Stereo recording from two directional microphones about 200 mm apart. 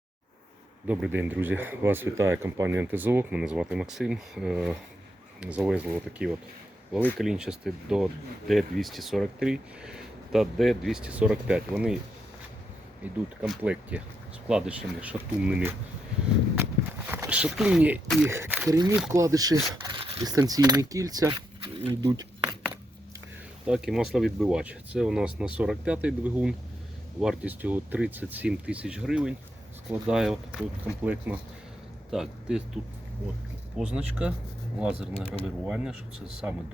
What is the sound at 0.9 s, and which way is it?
Speech, 10° right (ahead or behind).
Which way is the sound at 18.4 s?
10° right (ahead or behind).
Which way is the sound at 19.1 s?
15° right (ahead or behind).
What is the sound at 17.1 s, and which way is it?
Speech, 5° right (ahead or behind).